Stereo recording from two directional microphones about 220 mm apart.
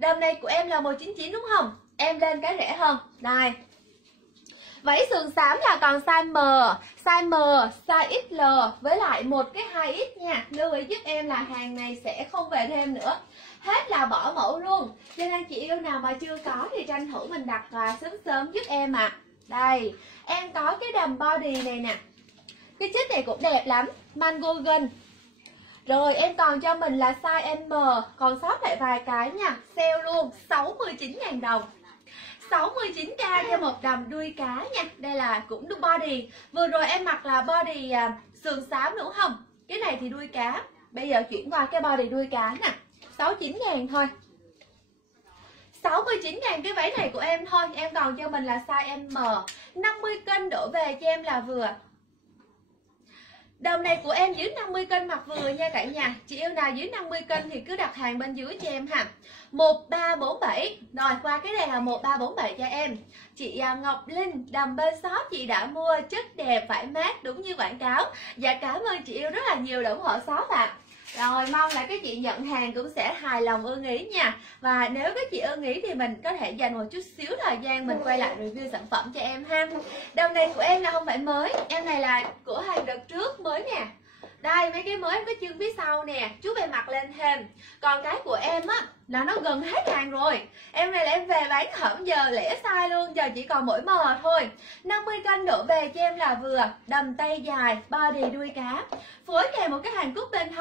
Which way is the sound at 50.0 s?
5° left (ahead or behind).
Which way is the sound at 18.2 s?
20° left (ahead or behind).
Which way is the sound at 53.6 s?
5° left (ahead or behind).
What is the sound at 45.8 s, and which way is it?
A woman's voice, 10° left (ahead or behind).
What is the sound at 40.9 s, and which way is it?
A woman's voice, 10° left (ahead or behind).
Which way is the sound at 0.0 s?
10° left (ahead or behind).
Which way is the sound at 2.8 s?
15° left (ahead or behind).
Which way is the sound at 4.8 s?
20° left (ahead or behind).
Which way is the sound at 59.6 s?
5° left (ahead or behind).